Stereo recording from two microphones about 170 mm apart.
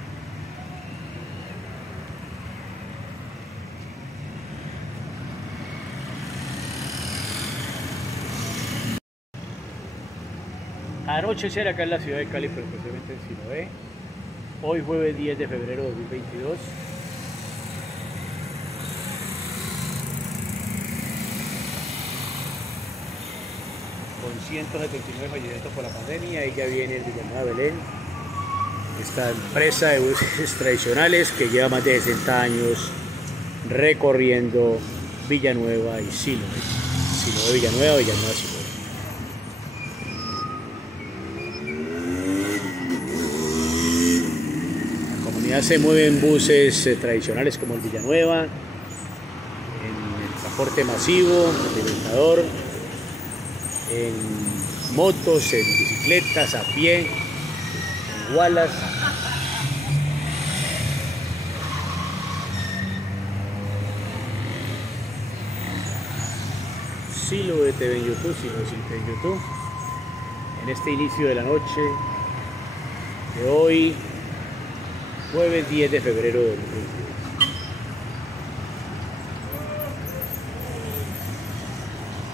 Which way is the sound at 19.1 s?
20° right (ahead or behind).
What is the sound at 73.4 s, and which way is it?
Speech, 20° left (ahead or behind).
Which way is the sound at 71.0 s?
15° left (ahead or behind).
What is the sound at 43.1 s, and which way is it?
Vehicle, 20° left (ahead or behind).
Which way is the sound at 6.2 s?
Centre (ahead or behind).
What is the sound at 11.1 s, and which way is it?
Speech, centre (ahead or behind).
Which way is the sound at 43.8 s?
Centre (ahead or behind).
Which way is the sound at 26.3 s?
20° right (ahead or behind).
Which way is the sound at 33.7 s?
15° right (ahead or behind).